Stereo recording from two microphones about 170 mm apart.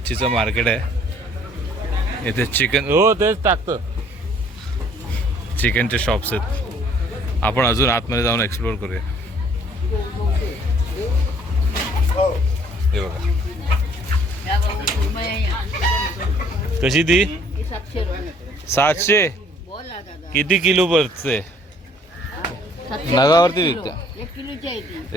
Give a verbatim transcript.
मच्छीचं market आहे इथे. Chicken हो तेच टाकतं. चिकनचे शॉप्स आहेत. आपण अजून आतमध्ये जाऊन एक्सप्लोर करूया. हे बघा कशी ती सातशे किती किलो पडते. नगावरती विकता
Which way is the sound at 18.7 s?
15° left (ahead or behind).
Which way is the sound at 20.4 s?
Centre (ahead or behind).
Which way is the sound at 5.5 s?
10° left (ahead or behind).